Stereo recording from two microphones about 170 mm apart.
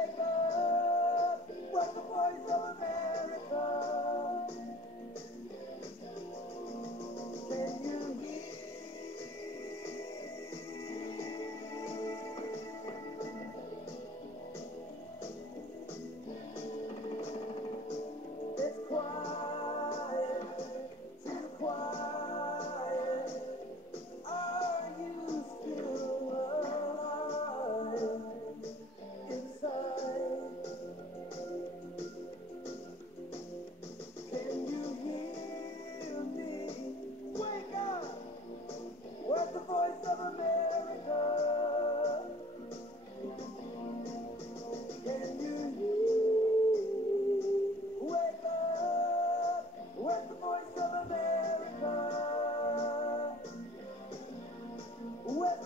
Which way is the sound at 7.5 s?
15° left (ahead or behind).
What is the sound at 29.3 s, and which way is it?
Music, 35° left (ahead or behind).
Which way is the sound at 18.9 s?
30° left (ahead or behind).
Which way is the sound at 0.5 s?
35° left (ahead or behind).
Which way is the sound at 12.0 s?
20° left (ahead or behind).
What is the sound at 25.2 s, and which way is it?
Music, 35° left (ahead or behind).